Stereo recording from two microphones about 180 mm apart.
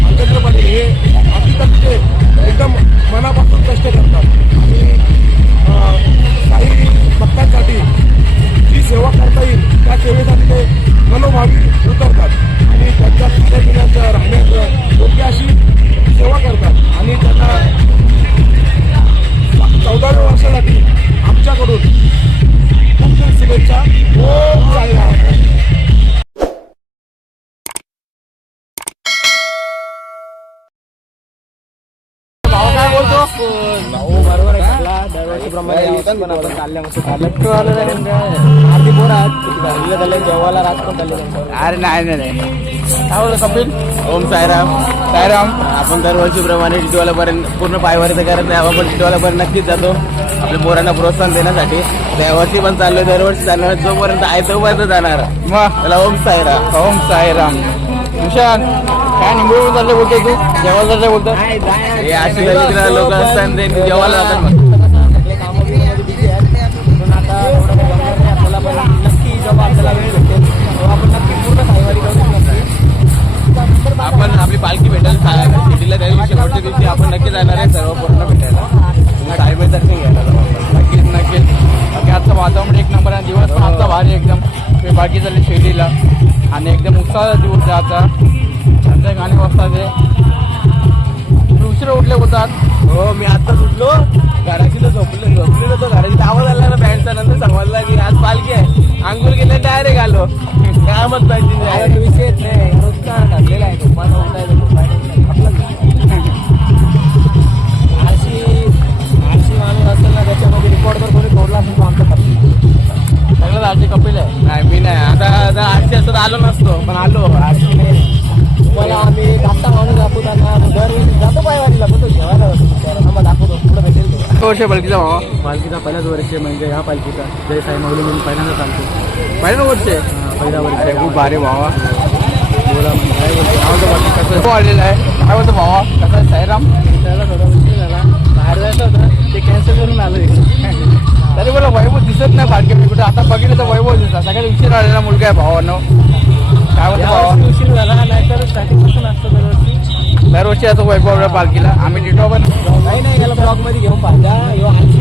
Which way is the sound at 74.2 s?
Centre (ahead or behind).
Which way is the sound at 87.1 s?
Centre (ahead or behind).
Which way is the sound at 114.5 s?
5° left (ahead or behind).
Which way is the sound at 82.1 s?
5° right (ahead or behind).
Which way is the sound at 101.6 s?
25° left (ahead or behind).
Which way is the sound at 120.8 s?
20° left (ahead or behind).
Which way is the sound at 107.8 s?
40° left (ahead or behind).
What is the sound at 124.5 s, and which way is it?
Speech, 10° right (ahead or behind).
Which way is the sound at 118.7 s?
25° left (ahead or behind).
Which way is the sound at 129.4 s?
Centre (ahead or behind).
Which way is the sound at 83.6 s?
Centre (ahead or behind).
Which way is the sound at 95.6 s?
15° left (ahead or behind).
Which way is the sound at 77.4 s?
5° left (ahead or behind).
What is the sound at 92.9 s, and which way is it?
Speech, 15° left (ahead or behind).